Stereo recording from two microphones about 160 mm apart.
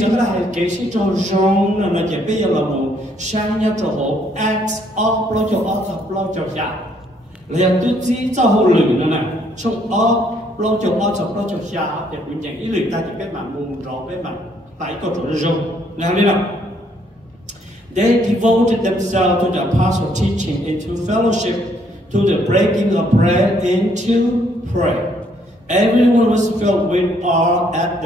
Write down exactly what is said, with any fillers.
这个还给是做中了，那就别了么，上要做好 X off 了就 off 了就下，你要都知做好绿了呢，从 off 了就 off 了就下，就变成一绿，但就别嘛蒙着别嘛，带个做中，然后呢 ，they devoted themselves to the apostle teaching, into fellowship, to the breaking of bread, into prayer. Everyone was filled with awe at the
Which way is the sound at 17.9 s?
50° right (ahead or behind).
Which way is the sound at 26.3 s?
50° right (ahead or behind).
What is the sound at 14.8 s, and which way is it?
Speech, 50° right (ahead or behind).